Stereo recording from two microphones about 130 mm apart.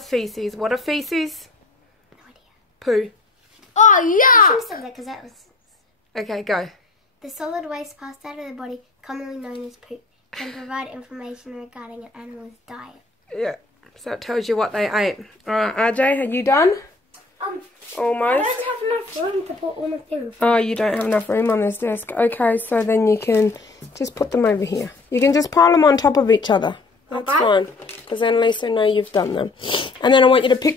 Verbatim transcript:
feces. What are feces? No idea. Poo. Oh, yeah! You should have because that was... Okay, go. The solid waste passed out of the body, commonly known as poop, can provide information regarding an animal's diet. Yeah, so it tells you what they ate. Alright, R J, are you done? Um, Almost. I don't have enough room to put all my things. Oh, you don't have enough room on this desk. Okay, so then you can just put them over here. You can just pile them on top of each other. That's okay. Fine, because then at least I know you've done them. And then I want you to pick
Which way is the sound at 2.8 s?
Centre (ahead or behind).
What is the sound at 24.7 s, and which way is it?
Speech, 25° left (ahead or behind).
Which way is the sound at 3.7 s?
80° left.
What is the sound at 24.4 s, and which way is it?
Speech, 15° left (ahead or behind).